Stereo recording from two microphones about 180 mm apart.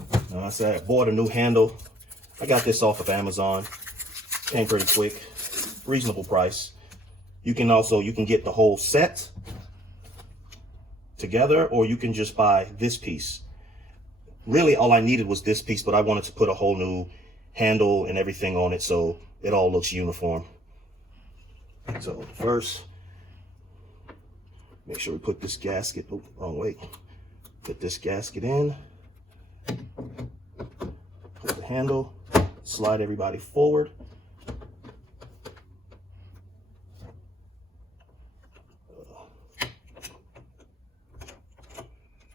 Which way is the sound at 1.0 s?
40° right (ahead or behind).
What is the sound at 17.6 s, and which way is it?
Speech, 40° right (ahead or behind).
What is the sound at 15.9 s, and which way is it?
Speech, 40° right (ahead or behind).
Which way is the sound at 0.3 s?
35° right (ahead or behind).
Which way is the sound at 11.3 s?
35° right (ahead or behind).